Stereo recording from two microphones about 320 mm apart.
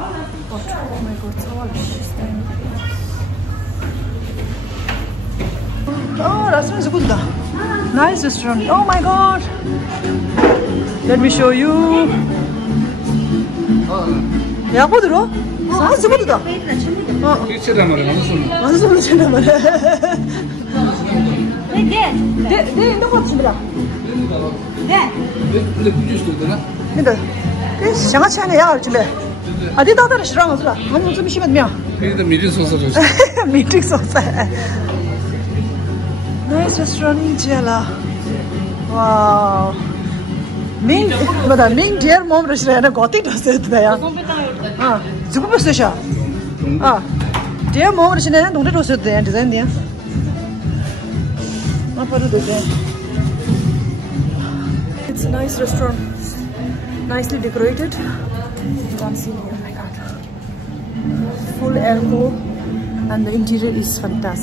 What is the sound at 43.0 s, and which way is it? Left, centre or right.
Speech, centre.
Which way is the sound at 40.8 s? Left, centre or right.
Centre.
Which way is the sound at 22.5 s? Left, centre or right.
Centre.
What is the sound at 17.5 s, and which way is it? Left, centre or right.
Speech, right.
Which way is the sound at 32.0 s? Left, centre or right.
Right.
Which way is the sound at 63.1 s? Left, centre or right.
Centre.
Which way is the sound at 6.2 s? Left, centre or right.
Centre.